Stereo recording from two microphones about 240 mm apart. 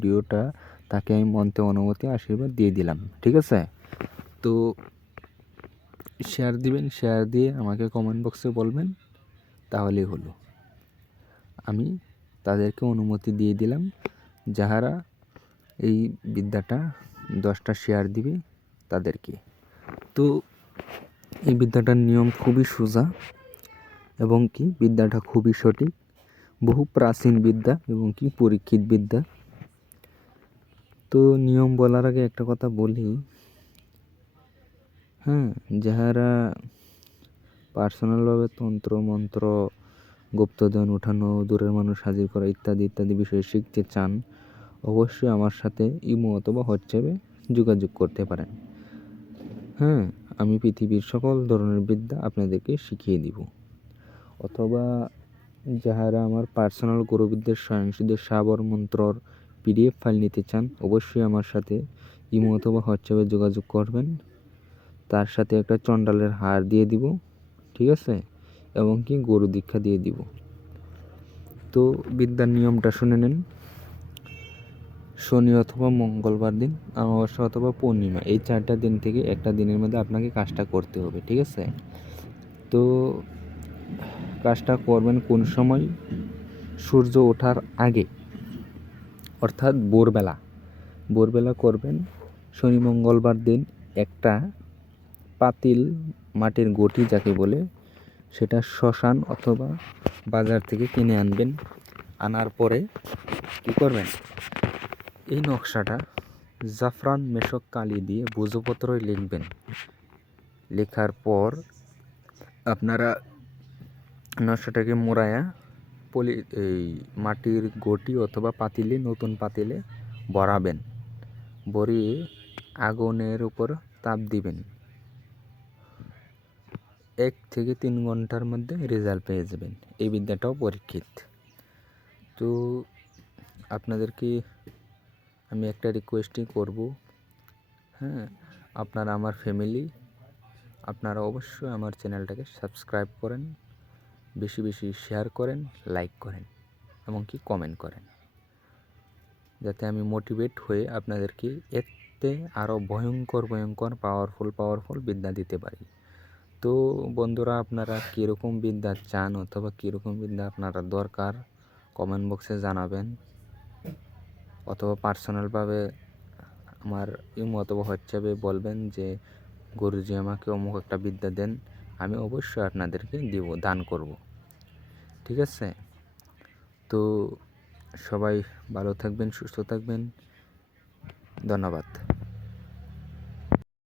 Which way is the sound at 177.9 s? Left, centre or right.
Centre.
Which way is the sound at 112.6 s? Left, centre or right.
Centre.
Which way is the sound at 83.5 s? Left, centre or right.
Right.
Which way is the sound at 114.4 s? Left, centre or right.
Centre.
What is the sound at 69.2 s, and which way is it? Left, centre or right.
Speech, centre.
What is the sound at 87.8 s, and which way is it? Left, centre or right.
Speech, right.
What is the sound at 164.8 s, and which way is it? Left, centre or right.
Speech, centre.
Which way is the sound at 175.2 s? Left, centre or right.
Centre.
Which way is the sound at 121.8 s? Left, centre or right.
Centre.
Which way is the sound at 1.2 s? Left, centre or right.
Centre.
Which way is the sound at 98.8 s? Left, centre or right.
Centre.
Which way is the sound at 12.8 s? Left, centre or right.
Right.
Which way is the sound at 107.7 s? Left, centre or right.
Centre.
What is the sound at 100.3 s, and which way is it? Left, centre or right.
Speech, centre.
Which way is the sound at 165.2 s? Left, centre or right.
Centre.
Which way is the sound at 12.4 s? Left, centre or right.
Centre.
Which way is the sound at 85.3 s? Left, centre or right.
Right.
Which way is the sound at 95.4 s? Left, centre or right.
Right.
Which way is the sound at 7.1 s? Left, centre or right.
Centre.